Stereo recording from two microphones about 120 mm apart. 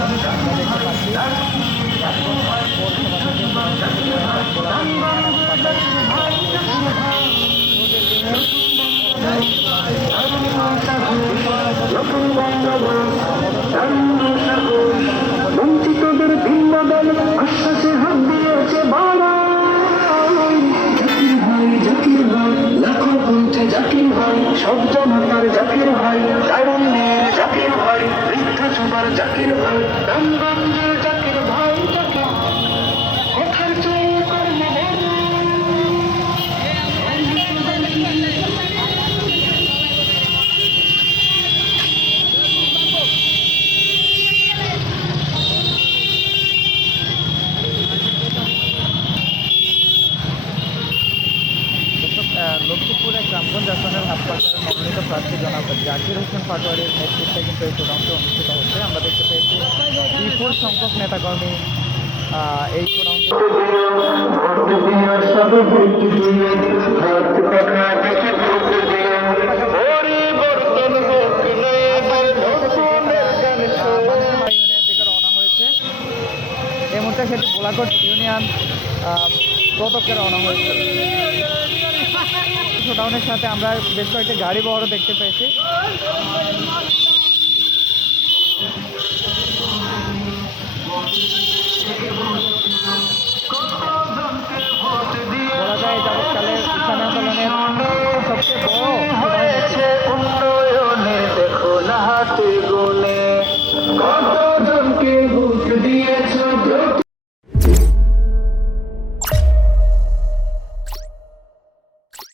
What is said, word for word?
বঞ্চিতদের ভিন্ন দল আশ্বাসে হাত দিয়েছে বাবা। জাকির ভাই জাকির ভাই লাখো কণ্ঠে জাকির ভাই, সব জনতার জাকির ভাই, তারুণ্যের জাকির ভাই, বৃদ্ধা সবার জাকির ভাই, রামগঞ্জের জাকির ভাই। কথার চেয়ে কর্ম লক্ষ্মীপুরে গ্রামগঞ্জ আসনের হাসপাতালের মনোনীত প্রার্থী জনাব জাকির হোসেন পাটোয়ারির নেতৃত্বে কিন্তু এই প্রোগ্রামটি অনুষ্ঠিত হচ্ছে। আমরা দেখতে পেয়েছি বিপুল সংখ্যক নেতাকর্মী এই ইউনিয়নের দিকে রওনা হয়েছে। এই মুহূর্তে সেটি বোলাকোট ইউনিয়ন প্রতকে রওনা হয়েছে। শোডাউনের সাথে আমরা বেশ কয়েকটি গাড়ি বহরও দেখতে পেয়েছি। বলা যায় যাবৎকালে ইসলামী আন্দোলনের সবচেয়ে বড়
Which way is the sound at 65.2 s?
40° right (ahead or behind).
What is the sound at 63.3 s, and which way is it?
Music, 15° right (ahead or behind).